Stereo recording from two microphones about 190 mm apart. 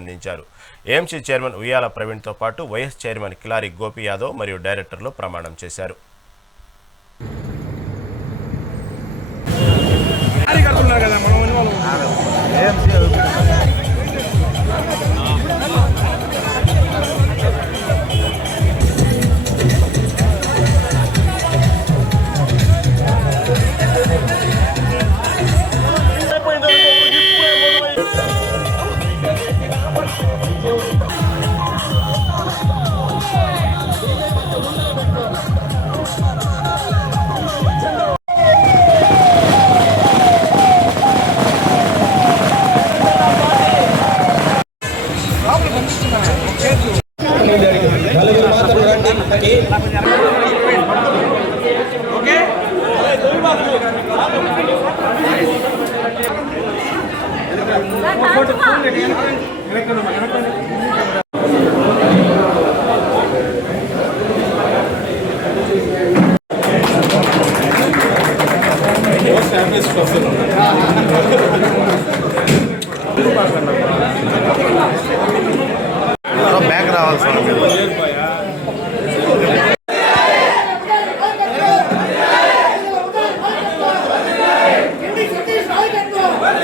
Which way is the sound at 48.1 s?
65° right (ahead or behind).